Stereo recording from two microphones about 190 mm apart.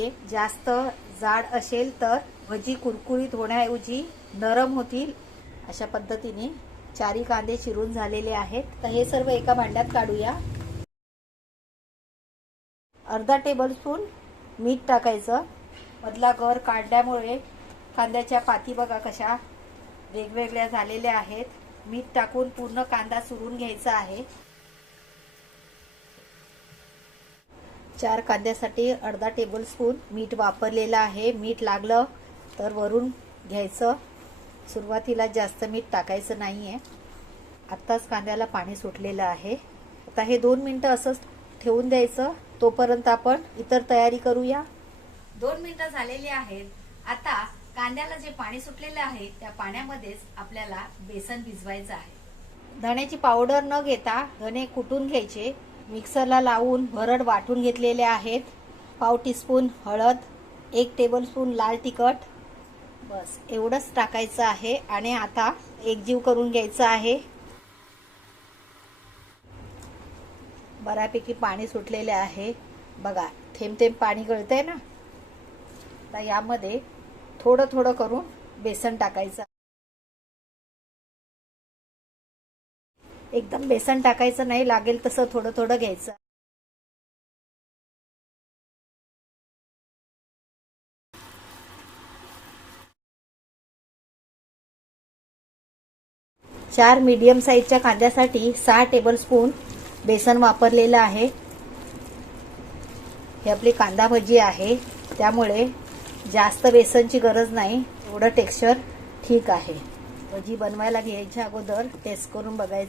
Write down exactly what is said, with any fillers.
जास्त जाड असेल तर भजी कुरकुरीत होण्याऐवजी नरम होतील। अशा पद्धतीने चारी कांदे चिरून झालेले आहेत। तर हे सर्व एका भांड्यात काढूया। अर्धा टेबलस्पून मीठ टाकायचं। मधला गर काढल्यामुळे कांद्याच्या पाती बघा कशा वेगवेगळ्या झालेल्या आहेत। मीठ टाकून पूर्ण कांदा सुरून घ्यायचा आहे। चार कांद्यासाठी अर्धा टेबलस्पून मीठ वापरलेलं आहे। मीठ लागलं तर वरून घ्यायचं। सुरुवातीला जास्त मीठ टाकायचं नाहीये। आत्ताच कांद्याला पाणी सुटलेलं आहे। आता हे दोन मिनिटं असंच ठेवून द्यायचं। तोपर्यंत आपण इतर तयारी करूया। दोन मिनिटं झालेली आहेत। आता कांद्याला जे पाणी सुटलेलं आहे त्या पाण्यामध्येच आपल्याला बेसन भिजवायचं आहे। धण्याची पावडर न घेता धणे कुटून घ्यायचे। मिक्सरला लावून भरड वाटून घेतलेले आहेत। पाव टीस्पून हळद, एक टेबलस्पून लाल तिखट, बस एवढंच टाकायचं आहे आणि आता एकजीव करून घ्यायचं आहे। बऱ्यापैकी पाणी सुटलेले आहे बघा, थेंब थेंब पाणी गळतंय ना। आता यामध्ये थोडं थोडं करून बेसन टाकायचं। एकदम बेसन टाकायचं नाही, लागेल तसं थोडं थोडं घ्यायचं। चार मीडियम साईजच्या कांद्यासाठी सहा टेबलस्पून बेसन वापरलेलं आहे। हे आपली कांदा भजी आहे त्यामुळे जास्त बेसनची गरज नाही। एवढं टेक्स्चर ठीक आहे। भजी बनवायला घ्यायच्या अगोदर टेस्ट करून बघायचं।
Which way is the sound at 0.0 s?
15° left (ahead or behind).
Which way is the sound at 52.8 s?
Centre (ahead or behind).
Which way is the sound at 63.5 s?
Centre (ahead or behind).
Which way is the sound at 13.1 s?
10° left (ahead or behind).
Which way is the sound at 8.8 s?
25° left (ahead or behind).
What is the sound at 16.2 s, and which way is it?
A woman's voice, 30° left (ahead or behind).